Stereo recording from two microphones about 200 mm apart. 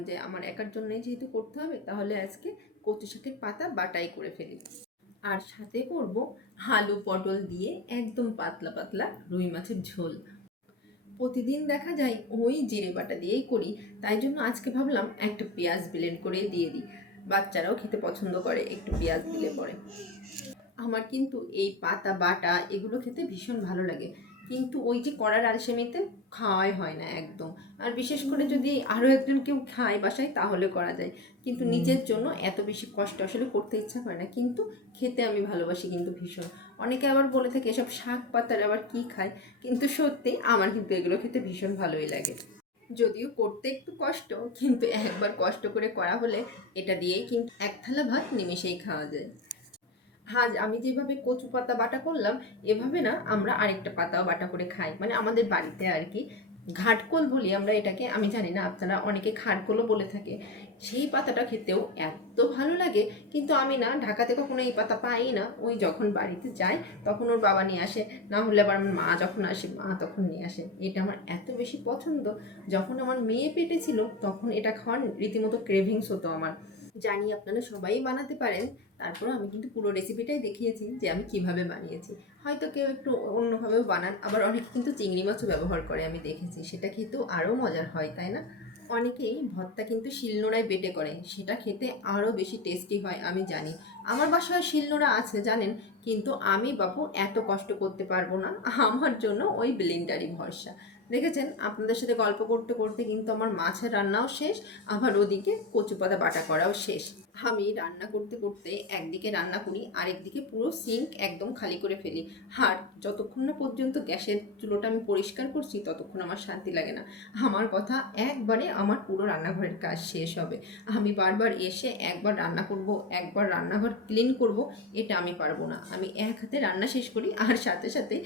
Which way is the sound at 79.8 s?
60° left (ahead or behind).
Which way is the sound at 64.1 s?
60° left (ahead or behind).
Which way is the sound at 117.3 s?
60° left (ahead or behind).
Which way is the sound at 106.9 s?
55° left (ahead or behind).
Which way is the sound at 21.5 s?
55° left (ahead or behind).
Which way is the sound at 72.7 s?
60° left (ahead or behind).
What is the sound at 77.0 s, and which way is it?
A woman's voice, 55° left (ahead or behind).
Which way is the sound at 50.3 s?
55° left (ahead or behind).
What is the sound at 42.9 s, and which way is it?
A woman's voice, 60° left (ahead or behind).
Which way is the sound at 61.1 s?
60° left (ahead or behind).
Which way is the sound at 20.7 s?
60° left (ahead or behind).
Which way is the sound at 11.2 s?
55° left (ahead or behind).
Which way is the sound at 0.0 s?
55° left (ahead or behind).